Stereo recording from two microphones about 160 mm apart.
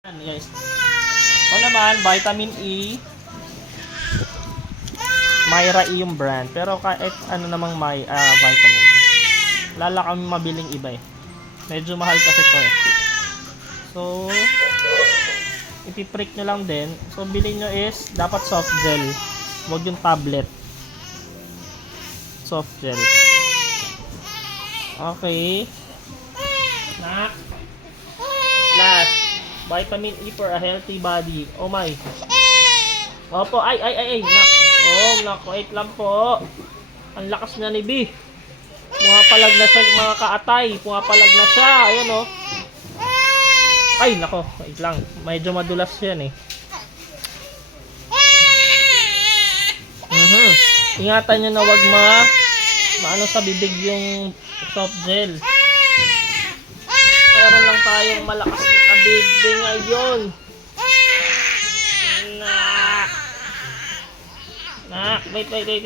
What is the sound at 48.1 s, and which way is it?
Baby cry, 35° right (ahead or behind).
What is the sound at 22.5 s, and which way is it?
Speech, 20° left (ahead or behind).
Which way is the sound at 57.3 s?
10° left (ahead or behind).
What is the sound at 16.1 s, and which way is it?
Speech, 10° left (ahead or behind).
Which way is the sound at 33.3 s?
15° left (ahead or behind).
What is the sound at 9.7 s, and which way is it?
Speech, 15° left (ahead or behind).